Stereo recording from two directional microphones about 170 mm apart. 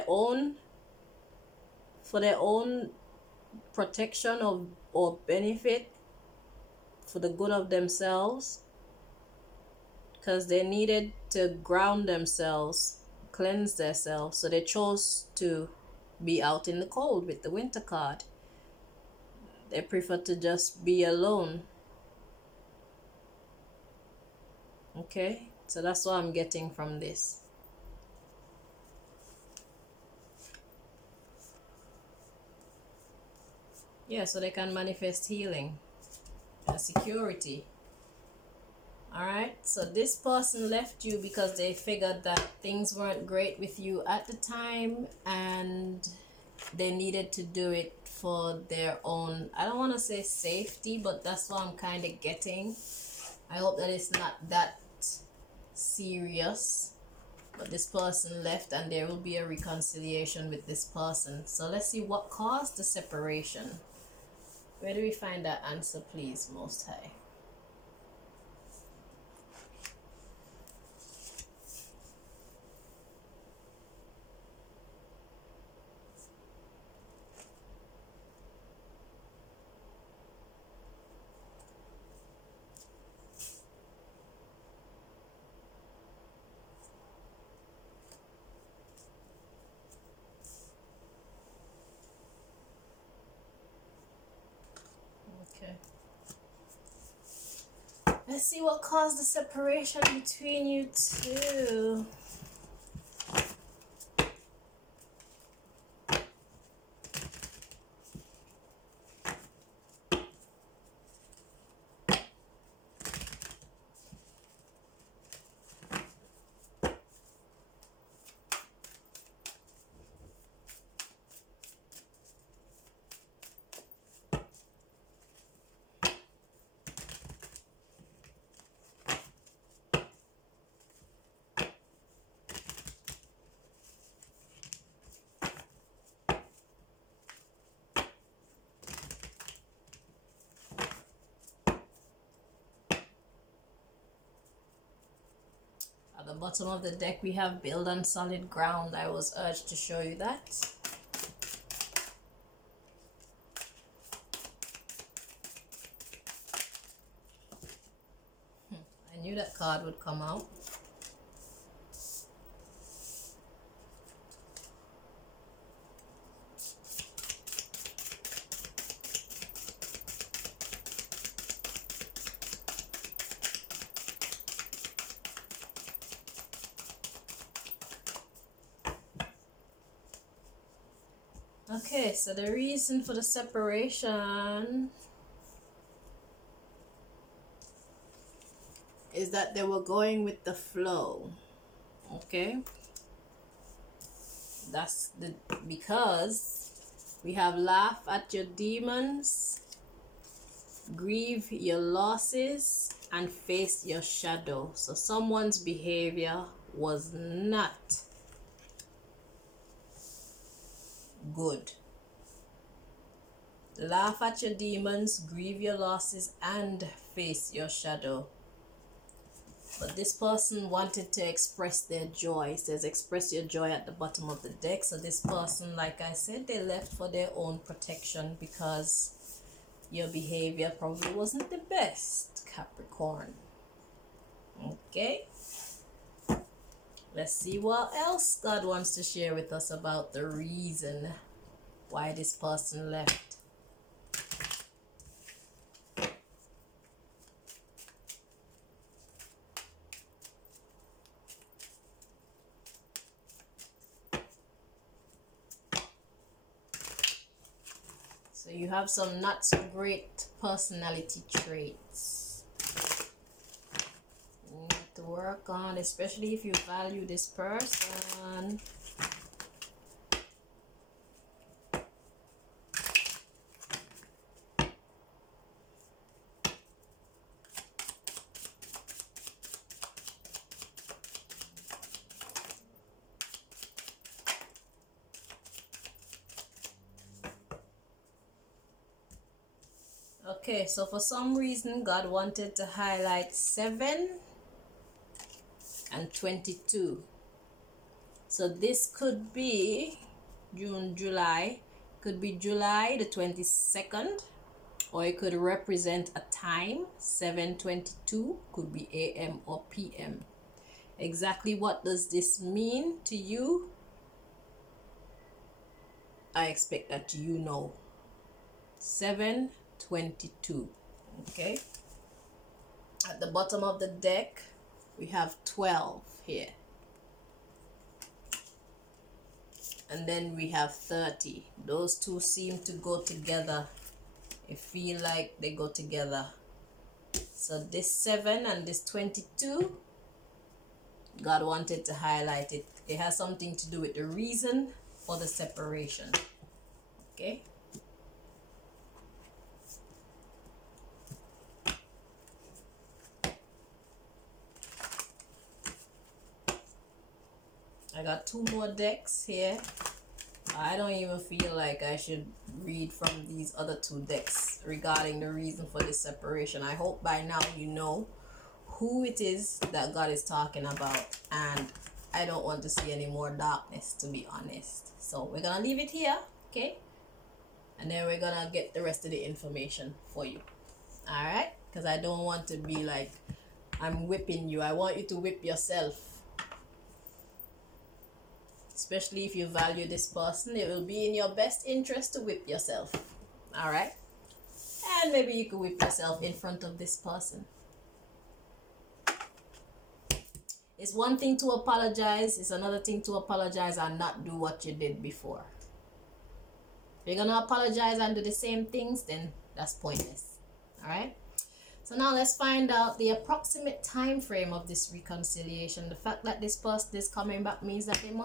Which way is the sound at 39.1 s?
15° right (ahead or behind).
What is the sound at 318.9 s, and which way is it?
Speech, 10° right (ahead or behind).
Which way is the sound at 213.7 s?
15° right (ahead or behind).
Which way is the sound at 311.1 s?
10° right (ahead or behind).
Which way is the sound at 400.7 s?
15° right (ahead or behind).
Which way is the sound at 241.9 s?
15° right (ahead or behind).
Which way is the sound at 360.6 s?
15° right (ahead or behind).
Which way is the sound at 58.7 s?
15° right (ahead or behind).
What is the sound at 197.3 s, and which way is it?
Speech, 5° right (ahead or behind).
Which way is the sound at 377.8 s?
15° right (ahead or behind).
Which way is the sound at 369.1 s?
15° right (ahead or behind).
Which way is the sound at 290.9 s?
15° right (ahead or behind).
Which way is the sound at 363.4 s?
15° right (ahead or behind).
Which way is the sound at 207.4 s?
5° right (ahead or behind).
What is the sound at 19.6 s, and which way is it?
Speech, 5° right (ahead or behind).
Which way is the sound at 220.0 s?
15° right (ahead or behind).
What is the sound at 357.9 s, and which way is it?
Speech, 15° right (ahead or behind).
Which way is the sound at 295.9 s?
10° right (ahead or behind).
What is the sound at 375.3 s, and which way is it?
Speech, 15° right (ahead or behind).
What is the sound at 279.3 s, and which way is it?
Shuffling cards, 10° left (ahead or behind).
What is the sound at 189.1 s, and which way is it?
Speech, 5° right (ahead or behind).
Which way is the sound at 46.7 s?
10° right (ahead or behind).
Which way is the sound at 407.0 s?
15° right (ahead or behind).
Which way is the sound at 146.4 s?
15° right (ahead or behind).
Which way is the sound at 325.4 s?
10° right (ahead or behind).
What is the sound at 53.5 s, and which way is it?
Speech, 15° right (ahead or behind).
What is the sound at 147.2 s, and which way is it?
Speech, 5° right (ahead or behind).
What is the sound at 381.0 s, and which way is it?
Speech, 15° right (ahead or behind).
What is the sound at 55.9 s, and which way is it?
Speech, 15° right (ahead or behind).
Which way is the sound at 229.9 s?
15° right (ahead or behind).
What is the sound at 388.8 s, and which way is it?
Speech, 15° right (ahead or behind).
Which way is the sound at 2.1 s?
Centre (ahead or behind).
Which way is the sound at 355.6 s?
10° left (ahead or behind).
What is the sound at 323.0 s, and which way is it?
Speech, 15° right (ahead or behind).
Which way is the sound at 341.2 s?
10° right (ahead or behind).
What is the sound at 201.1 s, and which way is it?
Speech, 5° right (ahead or behind).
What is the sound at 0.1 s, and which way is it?
Speech, 5° right (ahead or behind).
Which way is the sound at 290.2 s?
15° right (ahead or behind).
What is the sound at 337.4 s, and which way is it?
Speech, 15° right (ahead or behind).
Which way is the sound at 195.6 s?
15° right (ahead or behind).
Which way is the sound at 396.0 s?
15° right (ahead or behind).